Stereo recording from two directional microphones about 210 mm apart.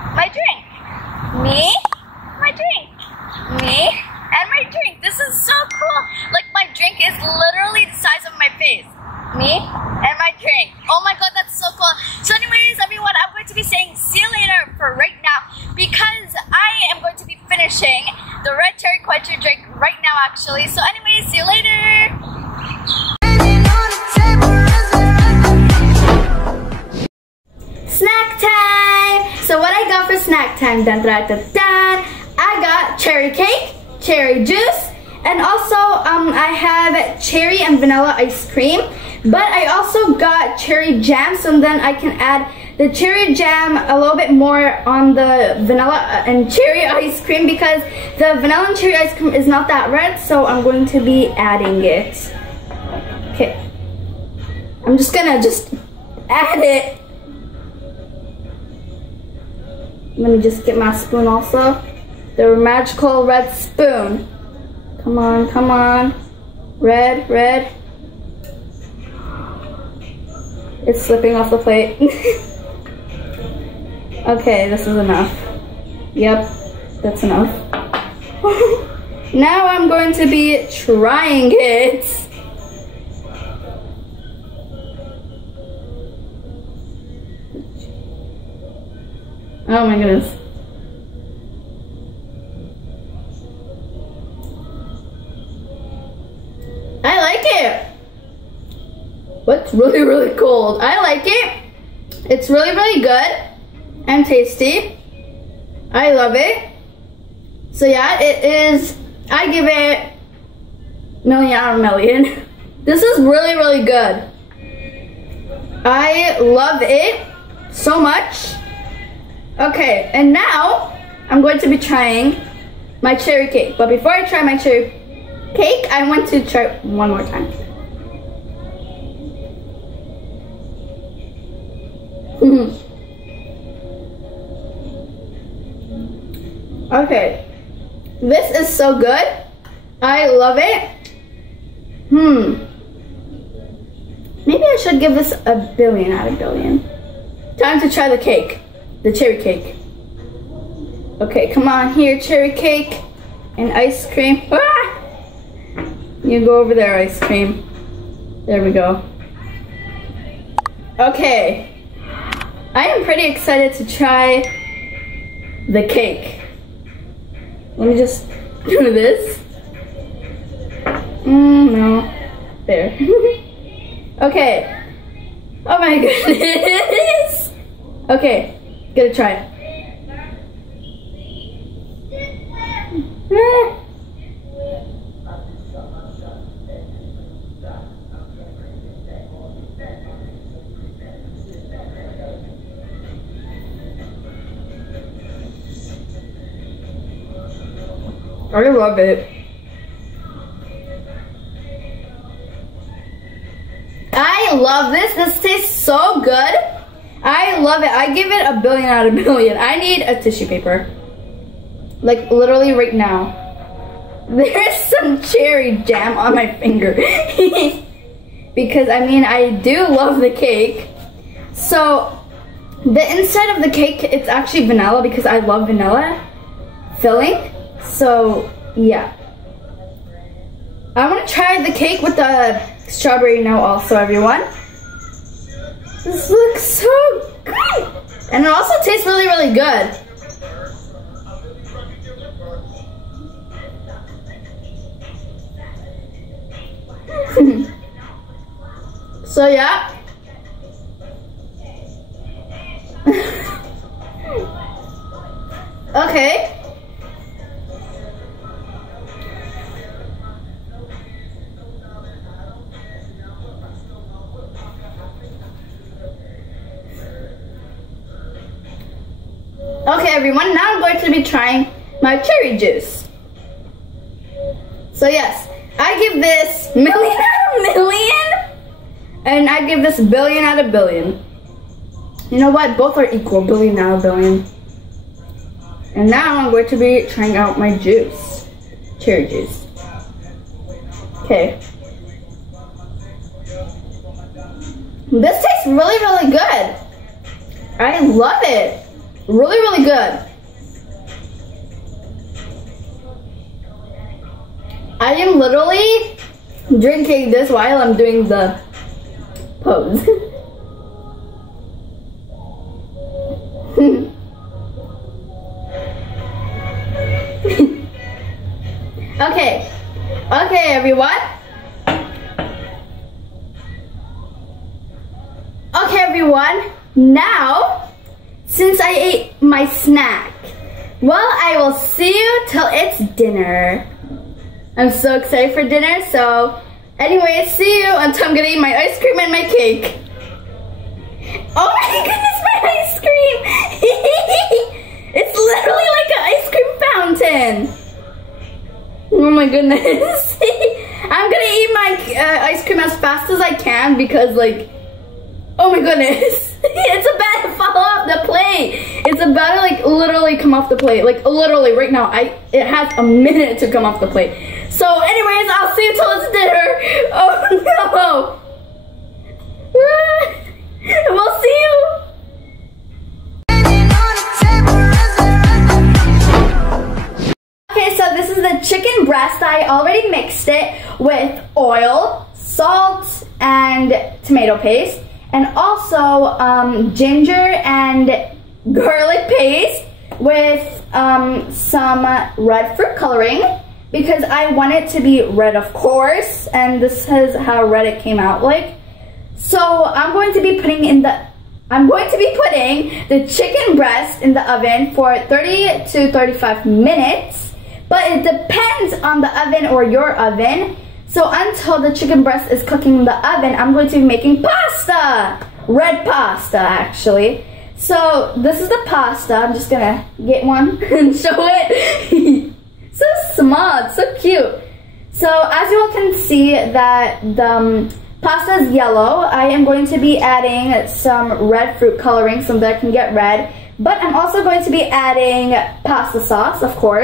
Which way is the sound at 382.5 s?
5° left (ahead or behind).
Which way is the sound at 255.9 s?
5° left (ahead or behind).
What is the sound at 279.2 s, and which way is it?
A woman's voice, 5° left (ahead or behind).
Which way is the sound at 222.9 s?
5° left (ahead or behind).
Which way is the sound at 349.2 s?
5° left (ahead or behind).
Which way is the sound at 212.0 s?
5° left (ahead or behind).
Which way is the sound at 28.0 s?
5° left (ahead or behind).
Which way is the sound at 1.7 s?
Centre (ahead or behind).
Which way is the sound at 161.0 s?
5° left (ahead or behind).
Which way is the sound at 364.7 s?
5° left (ahead or behind).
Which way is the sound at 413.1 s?
10° left (ahead or behind).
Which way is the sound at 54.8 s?
5° left (ahead or behind).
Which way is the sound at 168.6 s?
5° left (ahead or behind).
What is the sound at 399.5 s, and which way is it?
A woman's voice, 10° left (ahead or behind).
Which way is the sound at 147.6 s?
5° left (ahead or behind).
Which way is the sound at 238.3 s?
5° left (ahead or behind).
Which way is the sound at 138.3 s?
5° left (ahead or behind).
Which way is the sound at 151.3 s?
5° left (ahead or behind).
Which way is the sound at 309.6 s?
5° left (ahead or behind).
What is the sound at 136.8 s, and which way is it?
A woman's voice, 5° left (ahead or behind).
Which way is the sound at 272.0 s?
5° left (ahead or behind).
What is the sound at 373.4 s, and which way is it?
Music, centre (ahead or behind).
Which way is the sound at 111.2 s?
5° left (ahead or behind).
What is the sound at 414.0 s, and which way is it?
A woman's voice, 10° left (ahead or behind).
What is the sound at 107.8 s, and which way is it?
A woman's voice, 5° left (ahead or behind).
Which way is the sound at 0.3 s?
5° left (ahead or behind).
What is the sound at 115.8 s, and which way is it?
A woman's voice, 5° left (ahead or behind).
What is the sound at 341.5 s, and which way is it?
Speech, 5° left (ahead or behind).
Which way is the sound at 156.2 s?
5° left (ahead or behind).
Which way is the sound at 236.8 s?
10° left (ahead or behind).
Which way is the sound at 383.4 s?
10° left (ahead or behind).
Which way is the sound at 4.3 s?
10° left (ahead or behind).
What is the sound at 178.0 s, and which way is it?
A woman's voice, 5° left (ahead or behind).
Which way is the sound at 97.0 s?
5° left (ahead or behind).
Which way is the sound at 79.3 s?
5° left (ahead or behind).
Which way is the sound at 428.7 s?
10° left (ahead or behind).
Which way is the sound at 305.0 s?
5° left (ahead or behind).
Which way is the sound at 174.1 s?
5° left (ahead or behind).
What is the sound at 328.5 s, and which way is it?
A woman's voice, 5° left (ahead or behind).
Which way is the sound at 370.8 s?
Centre (ahead or behind).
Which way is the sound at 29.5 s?
5° left (ahead or behind).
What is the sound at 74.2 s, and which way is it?
A woman's voice, 5° left (ahead or behind).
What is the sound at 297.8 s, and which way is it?
A woman's voice, 5° left (ahead or behind).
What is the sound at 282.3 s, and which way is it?
A woman's voice, 5° left (ahead or behind).